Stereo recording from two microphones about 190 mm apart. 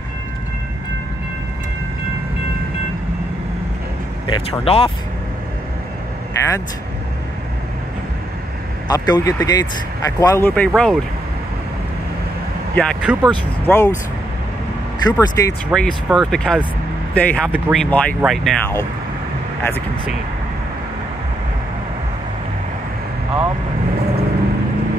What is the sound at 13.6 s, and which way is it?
Speech, 15° left (ahead or behind).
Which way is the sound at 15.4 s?
15° left (ahead or behind).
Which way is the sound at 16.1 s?
5° left (ahead or behind).